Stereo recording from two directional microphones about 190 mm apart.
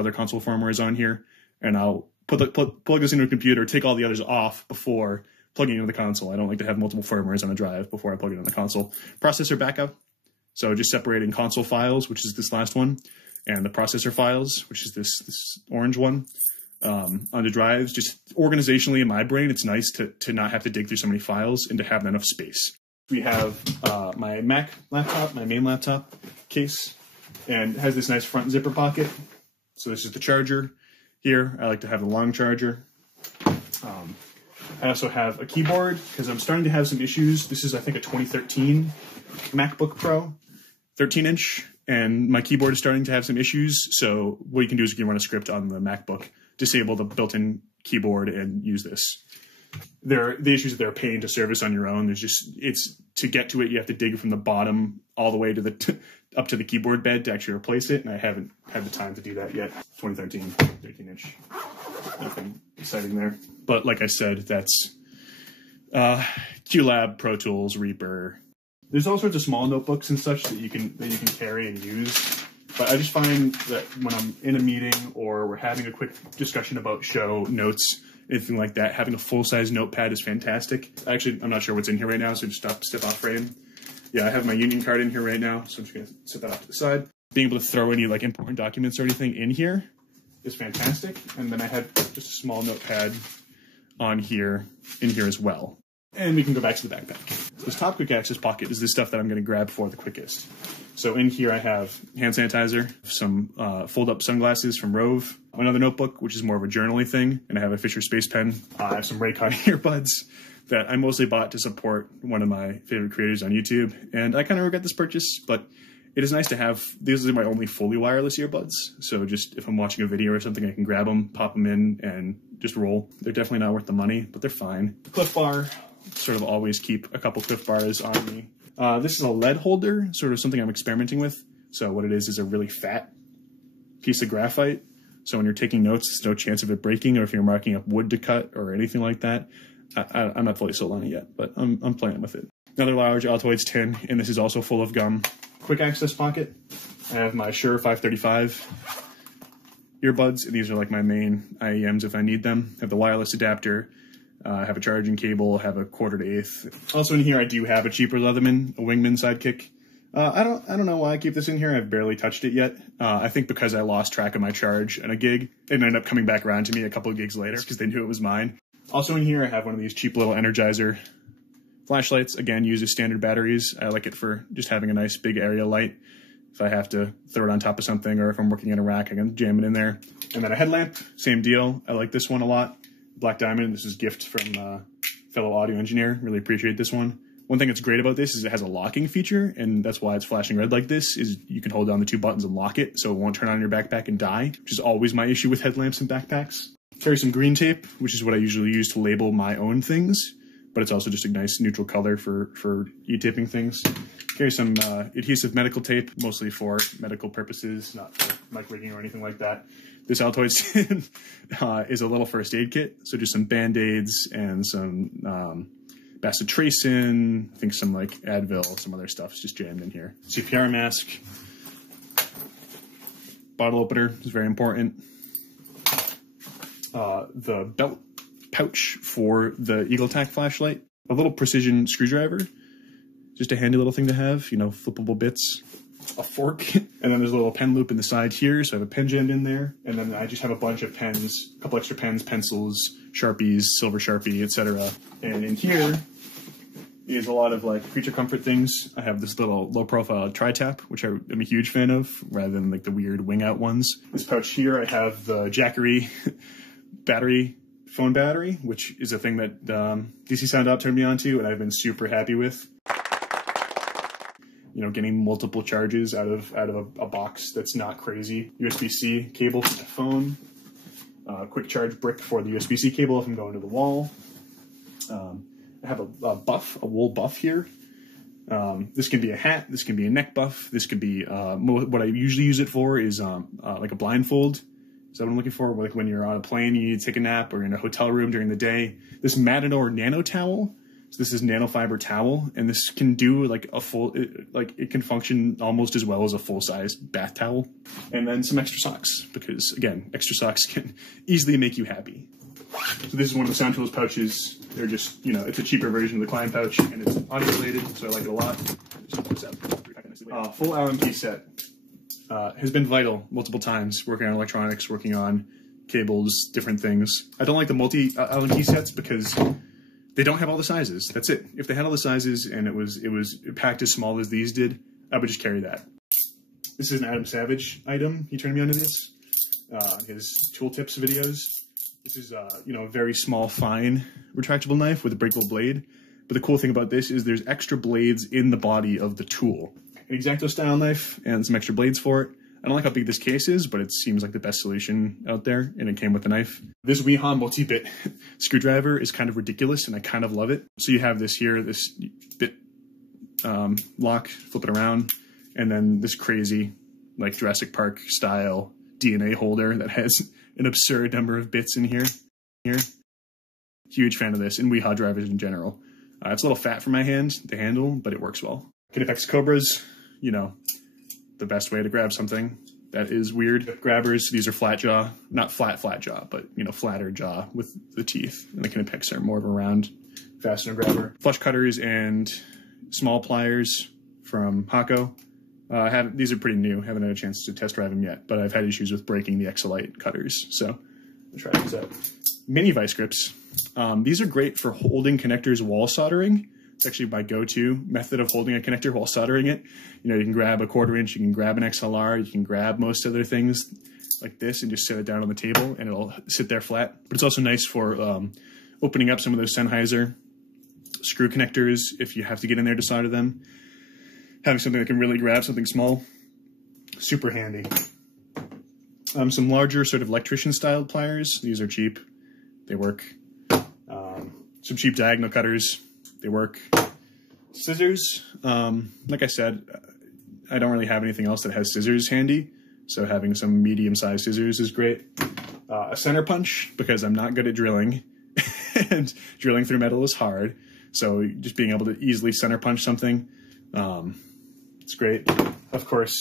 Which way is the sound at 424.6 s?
35° left (ahead or behind).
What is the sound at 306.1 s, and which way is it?
Speech, 5° left (ahead or behind).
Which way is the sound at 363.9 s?
50° left (ahead or behind).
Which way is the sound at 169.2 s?
30° left (ahead or behind).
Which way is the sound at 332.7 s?
40° left (ahead or behind).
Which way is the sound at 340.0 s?
20° left (ahead or behind).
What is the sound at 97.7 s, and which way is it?
Speech, 35° left (ahead or behind).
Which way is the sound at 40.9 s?
50° left (ahead or behind).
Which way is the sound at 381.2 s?
50° left (ahead or behind).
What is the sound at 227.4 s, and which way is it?
Speech, 35° left (ahead or behind).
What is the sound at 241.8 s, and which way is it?
Speech, 35° left (ahead or behind).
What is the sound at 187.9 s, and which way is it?
Speech, 50° left (ahead or behind).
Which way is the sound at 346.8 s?
25° left (ahead or behind).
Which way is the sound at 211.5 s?
50° left (ahead or behind).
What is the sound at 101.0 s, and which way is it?
Speech, 30° left (ahead or behind).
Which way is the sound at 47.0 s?
50° left (ahead or behind).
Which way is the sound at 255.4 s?
40° left (ahead or behind).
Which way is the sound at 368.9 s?
40° left (ahead or behind).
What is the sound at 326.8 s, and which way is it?
Speech, 40° left (ahead or behind).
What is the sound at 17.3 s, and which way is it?
Speech, 55° left (ahead or behind).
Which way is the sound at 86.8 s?
55° left (ahead or behind).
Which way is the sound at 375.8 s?
50° left (ahead or behind).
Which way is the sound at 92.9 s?
45° left (ahead or behind).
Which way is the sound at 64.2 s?
40° left (ahead or behind).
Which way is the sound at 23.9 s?
35° left (ahead or behind).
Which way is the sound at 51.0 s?
40° left (ahead or behind).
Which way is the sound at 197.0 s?
30° left (ahead or behind).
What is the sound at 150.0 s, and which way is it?
Speech, 45° left (ahead or behind).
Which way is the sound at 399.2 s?
45° left (ahead or behind).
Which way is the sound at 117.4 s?
50° left (ahead or behind).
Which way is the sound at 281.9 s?
45° left (ahead or behind).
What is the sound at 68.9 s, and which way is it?
Speech, 10° left (ahead or behind).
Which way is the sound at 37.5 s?
25° left (ahead or behind).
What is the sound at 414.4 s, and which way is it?
Speech, 50° left (ahead or behind).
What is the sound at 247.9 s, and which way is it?
Speech, 30° left (ahead or behind).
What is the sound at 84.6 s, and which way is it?
Speech, 60° left (ahead or behind).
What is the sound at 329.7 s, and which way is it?
Speech, 35° left (ahead or behind).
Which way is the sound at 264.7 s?
45° left (ahead or behind).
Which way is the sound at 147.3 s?
30° left (ahead or behind).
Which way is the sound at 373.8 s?
40° left (ahead or behind).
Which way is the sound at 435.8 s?
30° left (ahead or behind).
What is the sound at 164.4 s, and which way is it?
Speech, 45° left (ahead or behind).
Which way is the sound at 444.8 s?
35° left (ahead or behind).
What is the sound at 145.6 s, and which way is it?
Speech, 30° left (ahead or behind).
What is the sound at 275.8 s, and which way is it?
Speech, 30° left (ahead or behind).